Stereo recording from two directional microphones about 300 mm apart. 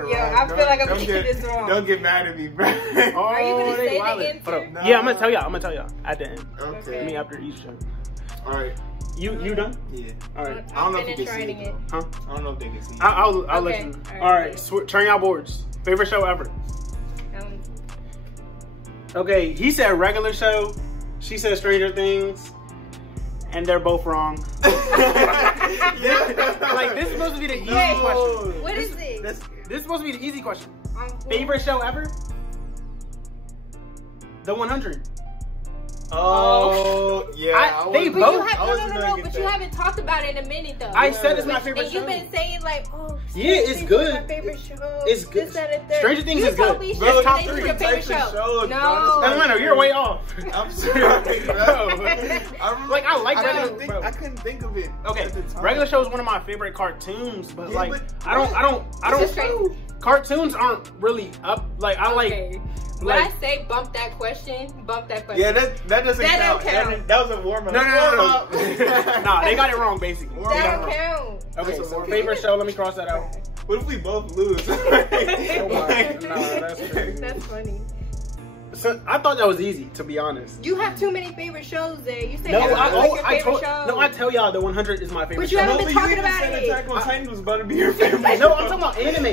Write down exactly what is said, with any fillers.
Yo, I feel like I'm getting this wrong. Don't get mad at me, bro. Oh, are you gonna say the answer? No. Yeah, I'm gonna tell y'all. I'm gonna tell y'all at the end. Okay. I mean, after each turn. All right. You you done? Yeah. All right. I don't know if you can see it. Huh? I don't know if they can see it. I'll I'll let you. All right. Turn y'all boards. Favorite show ever. Um. Okay. He said regular show. She said Stranger Things. And they're both wrong. this, like this is supposed to be the easy no. question. What this, is it? This, this is supposed to be the easy question. Um, Favorite show ever? The one hundred. Oh, yeah. I, I they both. You have, no, no, no, no. But that. You haven't talked about it in a minute though. I yeah. said it's my favorite and show. And you've been saying like, oh, yeah, it's good. My favorite show. It's good. Stranger Things you is good. Me bro, it's top three. Your favorite show. Shows, no, no, no, you're way off. I'm sorry, bro. I'm, like I like I regular. Think, I couldn't think of it. Okay, regular show is one of my favorite cartoons, but yeah, like but, I don't, I don't, I don't. Cartoons aren't really up. Like I okay. like. When like, I say bump that question, bump that question. Yeah, that that doesn't that count. Don't count. That, that was a warm up. No, no, no, no. Nah, they got it wrong basically. Warm that don't count. Okay, so so favorite show. Let me cross that out. What if we both lose? Oh my, nah, that's crazy. That's funny. So, I thought that was easy, to be honest. You have too many favorite shows there. You say no, I, like oh, your favorite I told, show. No, I tell y'all the one hundred is my favorite show. But you show. haven't been talking about it. Attack on Titan was about to be your favorite. No, I'm talking about anime.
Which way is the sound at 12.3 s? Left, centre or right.
Centre.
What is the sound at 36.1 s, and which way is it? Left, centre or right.
Music, centre.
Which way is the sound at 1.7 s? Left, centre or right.
Centre.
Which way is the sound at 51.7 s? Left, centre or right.
Centre.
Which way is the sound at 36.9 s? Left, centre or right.
Centre.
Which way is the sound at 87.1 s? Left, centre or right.
Centre.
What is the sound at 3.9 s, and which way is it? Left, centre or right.
Speech, centre.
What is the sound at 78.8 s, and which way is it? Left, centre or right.
A man's voice, centre.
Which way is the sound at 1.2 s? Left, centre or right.
Centre.